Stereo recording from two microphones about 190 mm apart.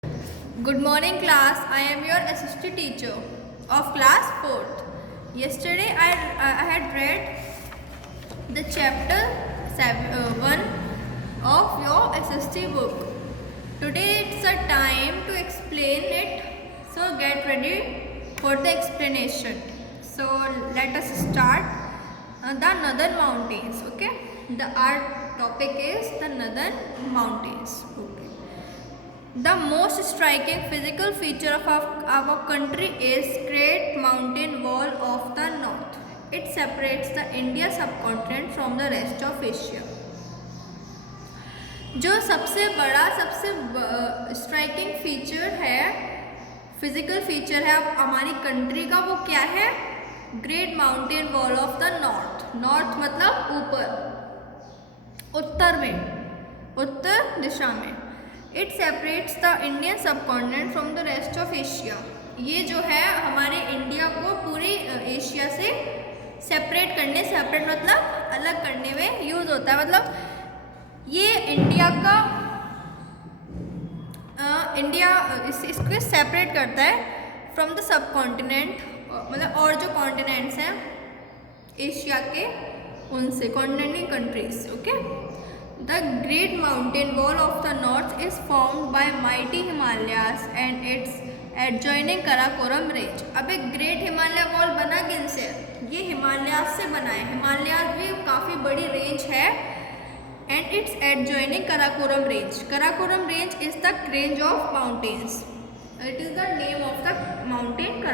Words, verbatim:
Good morning class, I am your assistant teacher of class fourth. Yesterday I, I had read the chapter seven, uh, one of your S S T book. Today it's a time to explain it, so get ready for the explanation. So let us start uh, the Northern Mountains. Okay, the our topic is the Northern Mountains. Okay. The most striking physical feature of our, our country is Great Mountain Wall of the North. It separates the India subcontinent from the rest of Asia. जो सबसे बड़ा सबसे striking feature है, physical feature है अब हमारी country का, वो क्या है? Great mountain wall of the north. North मतलब ऊपर, उत्तर में, उत्तर दिशा में. It separates the Indian subcontinent from the rest of Asia. ये जो है हमारे इंडिया को पूरी एशिया से सेपरेट करने, सेपरेट मतलब अलग करने में यूज़ होता है. मतलब ये इंडिया का आ, इंडिया इस, इसको सेपरेट करता है फ्रॉम द सब कॉन्टिनेंट, मतलब और जो कॉन्टिनेंट्स हैं एशिया के उनसे, continental countries. Okay. The great mountain wall of the north is formed by mighty Himalayas and it's adjoining Karakoram range. अब एक ग्रेट हिमालय वॉल बना किन से? ये हिमालयास से बना है. हिमालयास भी काफ़ी बड़ी रेंज है. and its adjoining Karakoram range. Karakoram range is the range of mountains. It is the name of the mountain.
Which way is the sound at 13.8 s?
65° right (ahead or behind).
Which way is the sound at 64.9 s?
65° right (ahead or behind).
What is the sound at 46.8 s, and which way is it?
A woman's voice, 65° right (ahead or behind).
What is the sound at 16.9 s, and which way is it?
A woman's voice, 60° right (ahead or behind).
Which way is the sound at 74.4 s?
65° right (ahead or behind).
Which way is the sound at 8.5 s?
65° right (ahead or behind).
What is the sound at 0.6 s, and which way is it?
A woman's voice, 60° right (ahead or behind).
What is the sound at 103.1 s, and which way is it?
A woman's voice, 55° right (ahead or behind).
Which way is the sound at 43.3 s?
65° right (ahead or behind).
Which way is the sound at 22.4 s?
60° right (ahead or behind).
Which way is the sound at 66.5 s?
65° right (ahead or behind).